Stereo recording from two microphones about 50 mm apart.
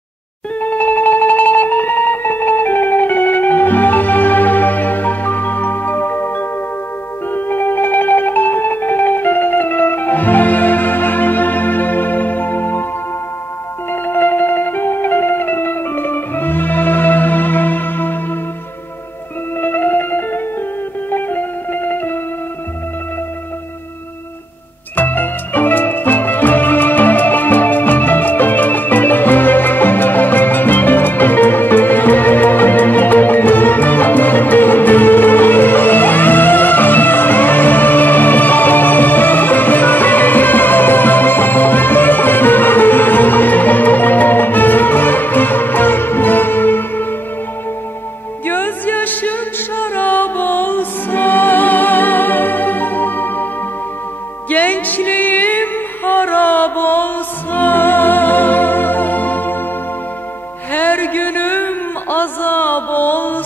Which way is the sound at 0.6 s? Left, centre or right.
Left.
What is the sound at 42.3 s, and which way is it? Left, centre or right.
Music, left.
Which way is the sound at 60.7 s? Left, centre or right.
Left.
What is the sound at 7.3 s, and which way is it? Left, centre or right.
Music, left.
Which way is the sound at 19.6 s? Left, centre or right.
Left.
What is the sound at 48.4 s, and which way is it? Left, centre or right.
Music, left.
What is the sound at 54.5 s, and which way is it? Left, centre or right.
Music, left.